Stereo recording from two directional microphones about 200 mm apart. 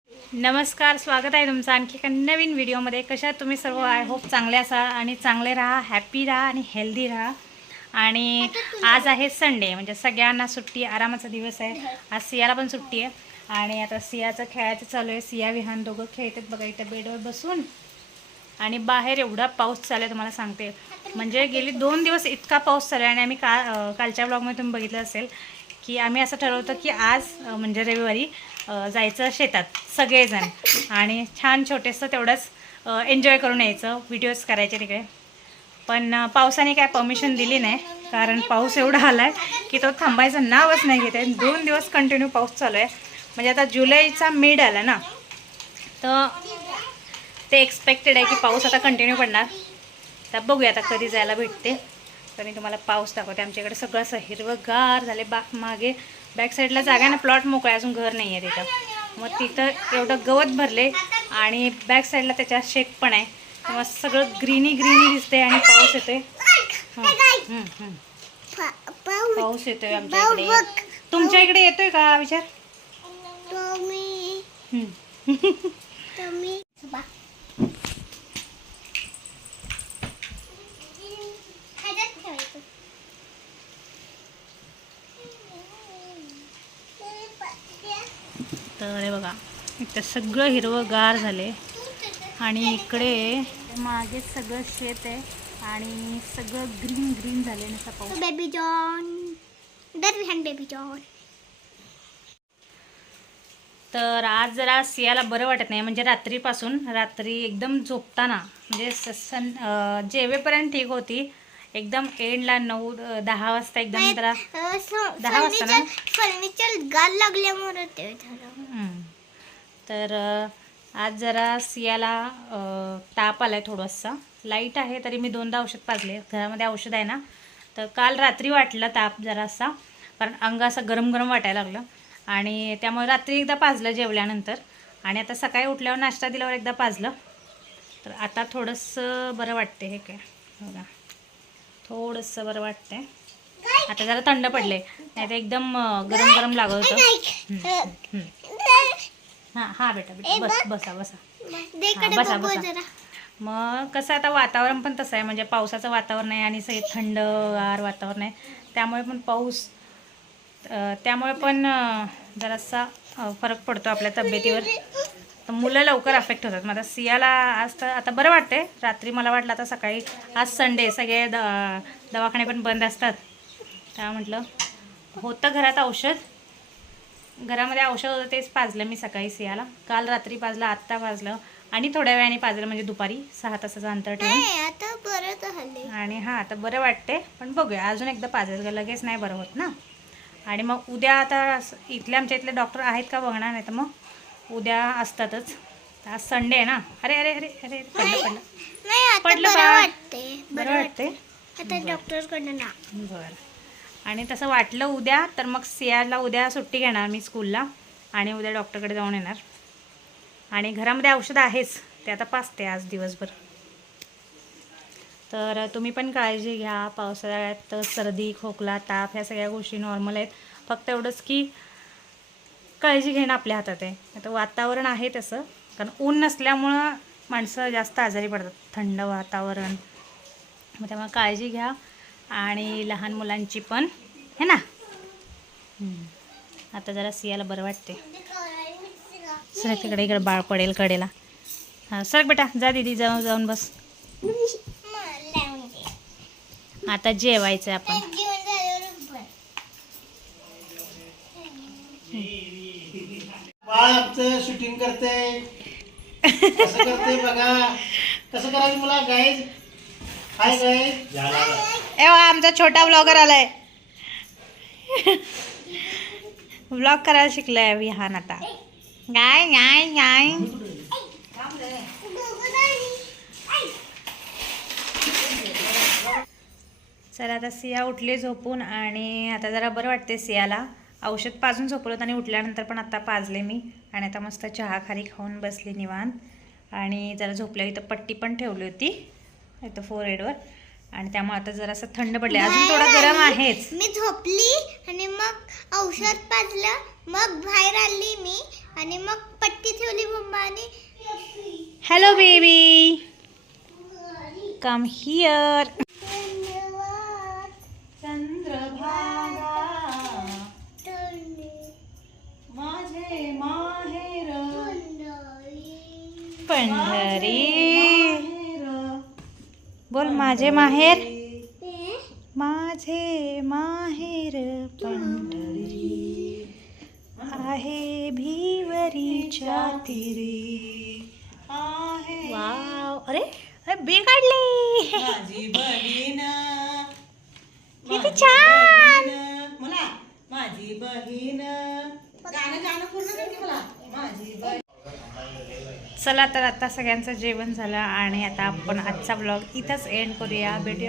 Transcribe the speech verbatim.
नमस्कार, स्वागत आहे तुमचं आणखी एका नवीन व्हिडिओमध्ये। कशा तुम्ही सर्व? आय होप चांगले असाल आणि चांगले राहा, हॅपी राहा आणि हेल्दी राहा। आणि आज आहे संडे, म्हणजे सगळ्यांना सुट्टी, आरामाचा दिवस आहे। आज सियाला पण सुट्टी आहे आणि आता सियाचं खेळायचं चालू आहे। सिया विहान दोघं खेळतात बघा इथं बेडवर बसून। आणि बाहेर एवढा पाऊस चालू आहे तुम्हाला सांगते, म्हणजे गेली दोन दिवस इतका पाऊस चालू आहे। आणि आम्ही का कालच्या ब्लॉगमध्ये तुम्ही बघितलं असेल की आम्ही असं ठरवतं की आज म्हणजे रविवारी जायचं शेतात सगळेजण आणि छान छोटेसं तेवढंच एन्जॉय करून यायचं, व्हिडिओज करायचे तिकडे। पण पावसाने काय परमिशन दिली नाही, कारण पाऊस एवढा आला आहे की तो थांबायचं नावच नाही घेत आहे। दोन दिवस कंटिन्यू पाऊस चालू आहे, म्हणजे आता जुलैचा मिड आला ना, तर ते एक्सपेक्टेड आहे की पाऊस आता कंटिन्यू पडणार। तर बघूया आता कधी जायला भेटते। तर मी तुम्हाला पाऊस दाखवते। आमच्याकडे सगळं असं हिरवंगार झाले, बाक मागे बॅक साईडला जागा ना, प्लॉट मोकळा, अजून घर नाही आहे तिथं। मग तिथं एवढं गवत भरले आणि बॅक साईडला त्याच्या शेक पण आहे, मग सगळं ग्रीनी ग्रीनी दिसते आणि पाऊस येतोय। पाऊस येतोय आमच्या इकडे। तुमच्या इकडे येतोय का विचार? तर हे बघा इथं सगळं हिरवंगार झाले आणि इकडे मागे सगळं शेत आहे आणि सगळं ग्रीन ग्रीन झाले नसा पाऊस। Baby John, baby John. तर आज जरा सियाला बरं वाटत नाही, म्हणजे रात्रीपासून रात्री एकदम झोपताना म्हणजे सन जेवेपर्यंत ठीक होती, एकदम एंडला नऊ दहा वाजता एकदम जरा दहा वाजता ना फर्निचर गाल लागल्यामुळे ते झालं। तर आज जरा सियाला ताप आलाय थोडासा, लाईट आहे तरी मी दोनदा औषध पाजले, घरामध्ये औषध आहे ना। तर काल रात्री वाटलं ताप जरासा, कारण अंग असं गरम गरम वाटायला लागलं आणि त्यामुळे रात्री एकदा पाजलं जेवल्यानंतर, आणि आता सकाळी उठल्यावर नाश्ता दिल्यावर एकदा पाजलं। तर आता थोडंसं बरं वाटते, हे काय बघा थोडंसं बरं वाटतंय। आता जरा थंड पडले, नाही तर एकदम गरम गरम लागत होतं। हां हां बेटा बेटा बस बसा बसा बसा बसा। मग कसं आता वातावरण पण तसं आहे, म्हणजे पावसाचं वातावरण आहे आणि सगळे थंडगार वातावरण आहे, त्यामुळे पण पाऊस त्यामुळे पण जरासा फरक पडतो आपल्या तब्येतीवर। तर मुलं लवकर अफेक्ट होतात। मग आता सियाला आज तर आता बरं वाटते, रात्री मला वाटलं आता सकाळी, आज संडे सगळे द दवाखाने पण बंद असतात, त्या म्हटलं होतं घरात औषध, घरामध्ये औषध होतं तेच पाजलं मी सकाळी सियाला. काल रात्री पाजलं, आत्ता पाजलं आणि थोड्या वेळाने पाजलं, म्हणजे दुपारी सहा तासाचं अंतर ठेवून. आता बरं झाले आणि हां आता बरं वाटते, पण बघूया अजून एकदा पाजायचं, लगेच नाही बरं होत ना. आणि मग उद्या आता इथले आमच्या इथले डॉक्टर आहेत का बघणार, नाही तर मग उद्या असतातच. आज संडे आहे ना. अरे अरे अरे अरे पडलं पडलं पडलं वाटते बरं वाटते आता डॉक्टरकडनं ना. बरं. आणि तसं वाटलं उद्या तर मग सियाला उद्या सुट्टी घेणार मी स्कूलला आणि उद्या डॉक्टरकडे जाऊन येणार. आणि घरामध्ये औषध आहेच ते आता पाजते आज दिवसभर. तर तुम्ही पण काळजी घ्या. पावसाळ्यात सर्दी खोकला ताप ह्या सगळ्या गोष्टी नॉर्मल आहेत. फक्त एवढंच की काळजी घेणं आपल्या हातात आहे. आता वातावरण आहे तसं, कारण ऊन नसल्यामुळं माणसं जास्त आजारी पडतात, थंड वातावरण. मग त्यामुळे काळजी घ्या आणि लहान मुलांची पण है ना. आता जरा सियाला बरं वाटते. सर तिकडे इकडे बाळ पडेल कडेला. हां सर बेटा जा दीदी जाऊन जाऊन बस. आता जेवायचं आपण. बाळ आमचं शूटिंग करते, कसं करते बघा, कसं करायचं मला गाईज. हाय गाईज, आमचा छोटा ब्लॉगर आलाय, ब्लॉग करायला शिकलाय विहान आता. गाय गाय गाय चला आता सिया उठले झोपून आणि आता जरा बरं वाटते सियाला. औषध पाजून झोपवलं आणि उठल्यानंतर पण आता पाजले मी आणि आता मस्त चहा खारी खाऊन बसली निवांत. आणि जरा झोपल्या इथं पट्टी पण ठेवली होती इथं फोर हेडवर आणि त्यामुळे आता जरासं थंड पडले. अजून थोडं गरम आहेच. मी झोपली आणि मग औषध पाजलं, मग बाहेर आली मी आणि मग पट्टी ठेवली मम्माने. Hello baby come here. Chandrabhaga माझे माहेर पंढरी. बोल माझे माहेर, माझे माहेर पंढरी आहे भिवरीच्या तीरी आहे. वाव अरे अरे बी काढली माझी बहीण किती छान. मला माझी बहीण गाणं गाणं पूर्ण करते मला माझी बहीण. चला तर आता सगळ्यांचं जेवण झालं आणि आता आपण आजचा ब्लॉग इथंच एंड करूया. भेटूया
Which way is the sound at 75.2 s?
10° right (ahead or behind).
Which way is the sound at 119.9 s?
Centre (ahead or behind).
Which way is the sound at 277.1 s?
5° left (ahead or behind).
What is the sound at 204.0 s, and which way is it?
Speech, centre (ahead or behind).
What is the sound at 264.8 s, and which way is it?
Laughter, centre (ahead or behind).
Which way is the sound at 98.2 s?
20° left (ahead or behind).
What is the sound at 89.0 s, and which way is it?
Speech, 5° right (ahead or behind).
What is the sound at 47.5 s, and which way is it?
Speech, 5° left (ahead or behind).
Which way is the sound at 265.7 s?
5° right (ahead or behind).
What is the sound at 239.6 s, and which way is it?
Speech, 10° left (ahead or behind).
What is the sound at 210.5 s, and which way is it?
Speech, centre (ahead or behind).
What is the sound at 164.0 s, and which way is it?
A woman's voice, centre (ahead or behind).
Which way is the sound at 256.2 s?
5° right (ahead or behind).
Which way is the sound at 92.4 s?
5° left (ahead or behind).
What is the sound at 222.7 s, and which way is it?
Speech, centre (ahead or behind).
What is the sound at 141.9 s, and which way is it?
Speech, 5° right (ahead or behind).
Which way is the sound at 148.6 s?
30° left (ahead or behind).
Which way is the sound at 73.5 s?
20° left (ahead or behind).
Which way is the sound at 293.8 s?
20° left (ahead or behind).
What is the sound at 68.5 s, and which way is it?
Babbling, 10° left (ahead or behind).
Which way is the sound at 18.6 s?
Centre (ahead or behind).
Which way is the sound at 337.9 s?
5° left (ahead or behind).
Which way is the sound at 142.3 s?
5° left (ahead or behind).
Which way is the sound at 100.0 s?
5° left (ahead or behind).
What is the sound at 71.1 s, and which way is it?
A woman's voice, 5° right (ahead or behind).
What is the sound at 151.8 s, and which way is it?
Speech, centre (ahead or behind).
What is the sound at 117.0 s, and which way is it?
A child's voice, 10° left (ahead or behind).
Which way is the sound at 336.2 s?
50° left (ahead or behind).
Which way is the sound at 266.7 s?
5° right (ahead or behind).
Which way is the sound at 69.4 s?
10° right (ahead or behind).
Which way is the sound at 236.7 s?
Centre (ahead or behind).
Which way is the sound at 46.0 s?
5° left (ahead or behind).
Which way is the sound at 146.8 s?
65° left (ahead or behind).